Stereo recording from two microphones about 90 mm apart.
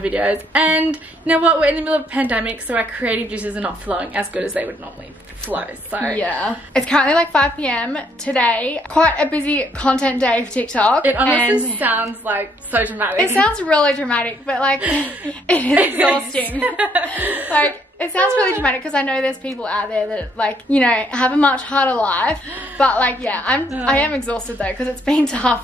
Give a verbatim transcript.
videos. And you know what, we're in the middle of a pandemic, so our creative juices are not flowing as good as they would normally flow. So yeah, it's currently like five p m today. Quite a busy content day for TikTok. It honestly sounds like so dramatic. It sounds really dramatic, but like it is exhausting. Like, it sounds really dramatic because I know there's people out there that, like, you know, have a much harder life. But like, yeah, I'm I am exhausted though because it's been tough.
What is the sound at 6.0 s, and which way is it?
A woman's voice, 15° left (ahead or behind).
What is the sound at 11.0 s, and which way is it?
A woman's voice, 20° right (ahead or behind).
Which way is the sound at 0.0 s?
15° right (ahead or behind).